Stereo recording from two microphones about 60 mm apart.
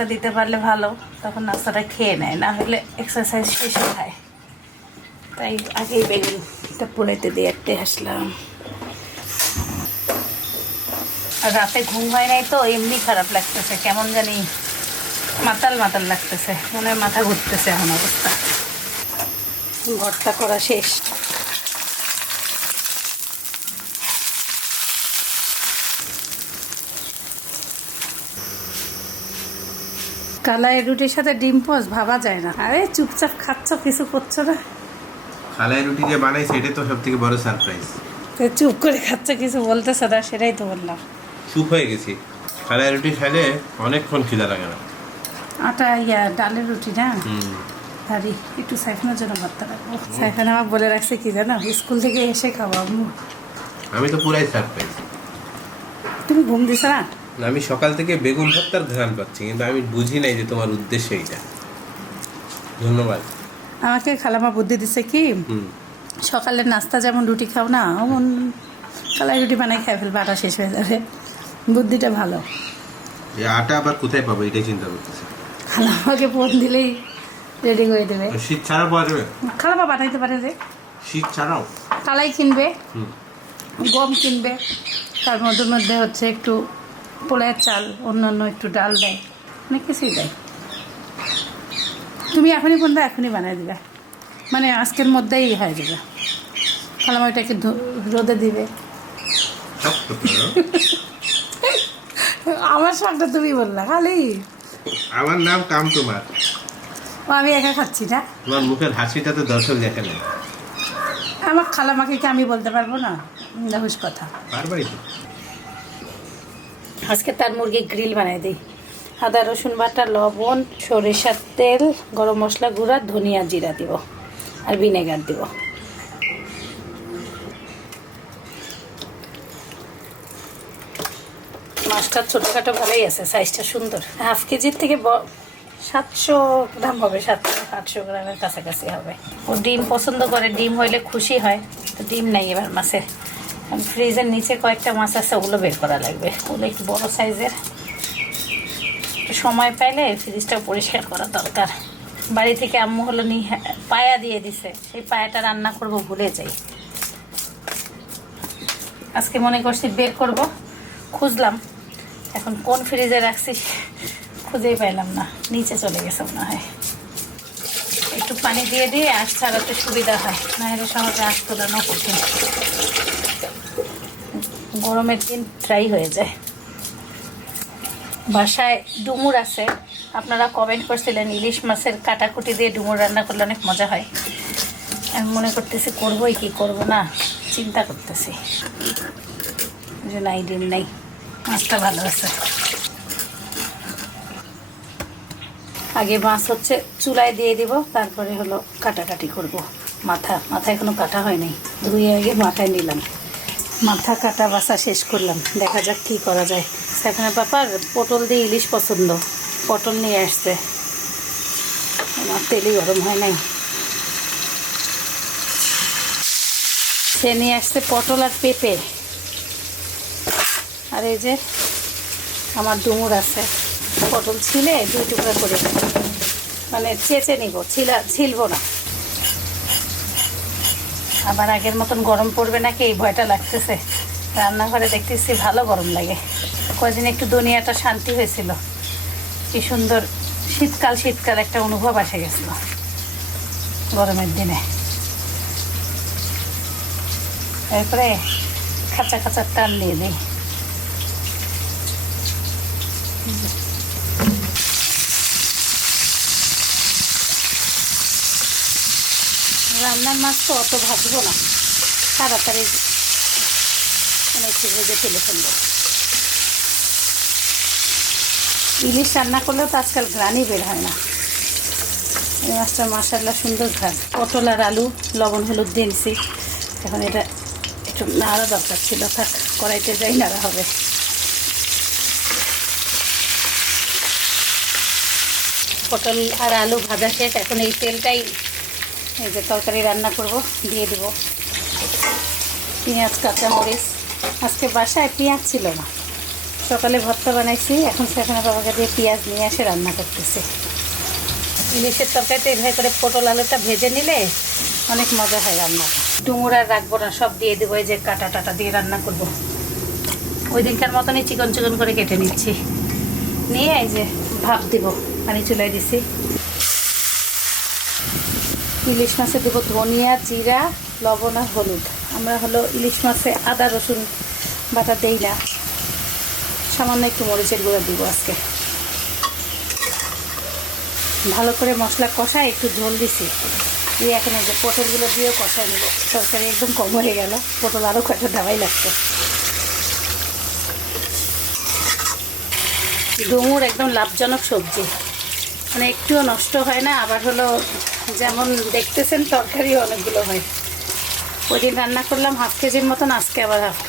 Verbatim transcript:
দিতে পারলে ভালো, তখন নাস্তাটা খেয়ে নেয়, না হলে এক্সারসাইজ শেষে খায়। তাই আগেই বেগুনটা পোড়াইতে দিয়ে একটা আসলাম। আর রাতে ঘুম হয় নাই তো এমনি খারাপ লাগতেছে, কেমন জানি মাতাল মাতাল লাগতেছে, মনে হয় মাথা ঘুরতেছে এখন অবস্থা। ভর্তা করা শেষ। কালাই রুটির সাথে ডিম পোস্ট ভাবা যায় না। আরে চুপচাপ খাচ্ছ, কিছু করছো না। কালাই রুটি যে বানাইছে এটা তো সবথেকে বড় সারপ্রাইজ। তো চুপ করে খাচ্ছ, কিছু বলতেছ না, সেটাই তো বললাম। চুপ হয়ে গেছি। কালাই রুটি খেলে অনেকক্ষণ খিদা লাগে না। আটা ইয়া ডালের রুটি না, ভারী। একটু সাইফানের জন্য ভর্তা রাখবো। সাইফান আমাকে বলে রাখছে কি জানো, স্কুল থেকে এসে খাবো আম্মু। আমি তো পুরাই সারপ্রাইজ। তুমি ঘুম দিছ না? আমি সকাল থেকে বেগুন ভর্তার ধ্যান পাচ্ছি, কিন্তু আমি বুঝি নাই যে তোমার উদ্দেশ্য এইটা। ধন্যবাদ। আমাকে খালামা বুদ্ধি দিচ্ছে কি, সকালের নাস্তা যেমন রুটি খাও না, অমন কালাই রুটি বানাই খাই ফেলবে, আটা শেষ হয়ে যাবে। বুদ্ধিটা ভালো। এই আটা আবার কোথায় পাবো এটাই চিন্তা করতেছি। খালামাকে ফোন দিলেই রেডি করে দেবে। শীত ছাড়াও পাওয়া যাবে? খালামা বানাইতে পারে যে। শীত ছাড়াও কালাই কিনবে, গম কিনবে, তার মধ্যে মধ্যে হচ্ছে একটু পোলার চাল, অন্যান্য একটু ডাল দেয়, অনেক কিছুই দেয়। তুমি এখনই বলবে, এখনই বানিয়ে দিবে, মানে আজকের মধ্যেই হয়ে যাবে। খালামা ওইটাকে রোদে দিবে। আমার শখটা তুমি বললা খালি। আমার নাম কাম তোমার। আমি একা খাচ্ছি না, তোমার মুখের হাসিটা তো দর্শক দেখে না। আমার খালামাকে কি আমি বলতে পারবো না? হুশ কথা। পারবাই তো। আজকে তার মুরগি গ্রিল বানাই দিই। আদা রসুন বাটা, লবণ, সরিষার তেল, গরম মশলা গুঁড়া, ধনিয়া জিরা দিব, আর ভিনেগার দিব। মাছটা ছোটোখাটো ভালোই আছে, সাইজটা সুন্দর। হাফ কেজির থেকে সাতশো গ্রাম হবে, সাতশো আটশো গ্রামের কাছাকাছি হবে। ও ডিম পছন্দ করে, ডিম হইলে খুশি হয়। তো ডিম নাই এবার মাছে। ফ্রিজের নিচে কয়েকটা মাছ আছে, ওগুলো বের করা লাগবে। ওগুলো একটু বড়ো সাইজের। সময় পাইলে ফ্রিজটা পরিষ্কার করা দরকার। বাড়ি থেকে আম্মু হলো নি পায়া দিয়ে দিছে, সেই পায়াটা রান্না করব ভুলে যাই। আজকে মনে করছি বের করব, খুঁজলাম, এখন কোন ফ্রিজে রাখছি খুঁজেই পাইলাম না, নিচে চলে গেছে মনে হয়। একটু পানি দিয়ে দিয়ে আঁশ ছাড়াতে সুবিধা হয়, না হলে সহজে আঁশ তোলানো কঠিন। গরমের দিন ড্রাই হয়ে যায়। বাসায় ডুমুর আছে, আপনারা কমেন্ট করছিলেন ইলিশ মাছের কাটাকুটি দিয়ে ডুমুর রান্না করলে অনেক মজা হয়। আমি মনে করতেছি করবোই কি করব না চিন্তা করতেছি, যে নাই ডিম নাই। মাছটা ভালো আছে। আগে মাছ হচ্ছে চুলায় দিয়ে দিব, তারপরে হলো কাটাকাটি করব। মাথা মাথা এখনো কাটা হয়নি, ধুয়ে আগে মাথায় নিলাম। মাথা কাটা বাছা শেষ করলাম, দেখা যাক কি করা যায়। সেখানে পাপার পটল দিয়ে ইলিশ পছন্দ, পটল নিয়ে আসছে। আমার তেলই গরম হয় নাই। সে নিয়ে আসছে পটল আর পেঁপে। আর এই যে আমার ডুমুর আছে, পটল ছিলে দুই টুকরা করে মানে চেঁচে নিব, ছিলা ছিলব না। আবার আগের মতন গরম পড়বে নাকি এই ভয়টা লাগতেছে। রান্নাঘরে দেখতেছি ভালো গরম লাগে। কদিন একটু দুনিয়াটা শান্তি হয়েছিল, কি সুন্দর শীতকাল শীতকাল একটা অনুভব আসে গেছিল গরমের দিনে। এরপরে খাঁচা খাঁচার টান দিয়ে দিই। রান্নার মাছ তো অত ভাজবো না, তাড়াতাড়ি অনেক ভেজে ফেলে ফেলবো। ইলিশ রান্না করলেও তো আজকাল ঘ্রাণই বের হয় না। এই মাছটা মাশাআল্লাহ সুন্দর ঘ্রাণ। পটল আর আলু লবণ হলুদ দিয়েছি। এখন এটা একটু নাড়া দরকার ছিল, থাক কড়াইতে যাই নাড়া হবে। পটল আর আলু ভাজা শেষ। এখন এই তেলটাই এই যে তরকারি রান্না করব দিয়ে দেব। পেঁয়াজ কাঁচামরিচ, আজকে বাসায় পেঁয়াজ ছিল না, সকালে ভর্তা বানাইছি। এখন সেখানে বাবাকে দিয়ে পেঁয়াজ নিয়ে এসে রান্না করতেছি। ইলিশের তরকারিতে এভাবে করে পটল আলুটা ভেজে নিলে অনেক মজা হয় রান্নাটা। ডুমুর আর রাখবো না, সব দিয়ে দেবো। এই যে কাটা টাটা দিয়ে রান্না করব। ওই দিনকার মতনই চিকন চিকন করে কেটে নিচ্ছি, নিয়ে এই যে ভাপ দিব। পানি চুলাই দিছি। ইলিশ মাছে দেবো ধনিয়া, জিরা, লবণ আর হলুদ। আমরা হলো ইলিশ মাছে আদা রসুন বাটা দেই না, সামান্য একটু মরিচের গুঁড়া দিব আজকে। ভালো করে মশলা কষায় একটু ঝোল দিছি, দিয়ে এখন এই যে পটলগুলো দিয়েও কষায় নেব। তরকারি একদম কম হয়ে গেল, পটল আরও কয়েকটা দাবাই লাগতো। ডুমুর একদম লাভজনক সবজি, মানে একটুও নষ্ট হয় না। আবার হলো যেমন দেখতেছেন তরকারিও অনেকগুলো হয়। ওই দিন রান্না করলাম হাফ কেজির মতন, আজকে আবার হাফ কেজি।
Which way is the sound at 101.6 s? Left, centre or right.
Right.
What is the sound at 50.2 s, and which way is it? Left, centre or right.
A woman's voice, right.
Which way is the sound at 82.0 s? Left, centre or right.
Right.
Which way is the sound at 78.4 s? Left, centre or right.
Centre.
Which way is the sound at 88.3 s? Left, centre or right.
Left.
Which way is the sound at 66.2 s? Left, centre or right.
Right.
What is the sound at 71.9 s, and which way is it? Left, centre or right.
Speech, right.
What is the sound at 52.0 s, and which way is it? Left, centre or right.
A woman's voice, right.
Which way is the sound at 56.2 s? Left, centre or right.
Right.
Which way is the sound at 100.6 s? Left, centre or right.
Right.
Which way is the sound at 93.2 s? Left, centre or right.
Right.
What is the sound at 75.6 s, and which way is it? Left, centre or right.
A woman's voice, right.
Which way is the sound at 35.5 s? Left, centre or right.
Centre.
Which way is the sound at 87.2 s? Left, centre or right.
Right.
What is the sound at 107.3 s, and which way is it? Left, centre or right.
A woman's voice, right.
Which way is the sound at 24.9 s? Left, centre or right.
Centre.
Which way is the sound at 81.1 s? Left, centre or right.
Centre.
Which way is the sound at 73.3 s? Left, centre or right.
Centre.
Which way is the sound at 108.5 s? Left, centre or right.
Centre.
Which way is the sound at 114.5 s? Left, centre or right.
Centre.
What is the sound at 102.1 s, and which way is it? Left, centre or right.
A woman's voice, right.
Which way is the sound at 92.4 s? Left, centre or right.
Right.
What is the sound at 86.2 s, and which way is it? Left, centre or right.
Speech, left.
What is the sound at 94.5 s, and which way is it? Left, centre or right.
A woman's voice, right.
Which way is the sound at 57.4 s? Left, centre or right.
Centre.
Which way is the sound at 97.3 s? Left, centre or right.
Right.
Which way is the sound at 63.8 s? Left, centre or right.
Right.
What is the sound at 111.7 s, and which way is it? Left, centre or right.
A woman's voice, right.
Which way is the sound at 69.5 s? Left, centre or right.
Right.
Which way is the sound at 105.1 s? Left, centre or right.
Centre.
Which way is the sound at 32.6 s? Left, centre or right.
Right.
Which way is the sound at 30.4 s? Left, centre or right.
Right.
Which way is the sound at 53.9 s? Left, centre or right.
Centre.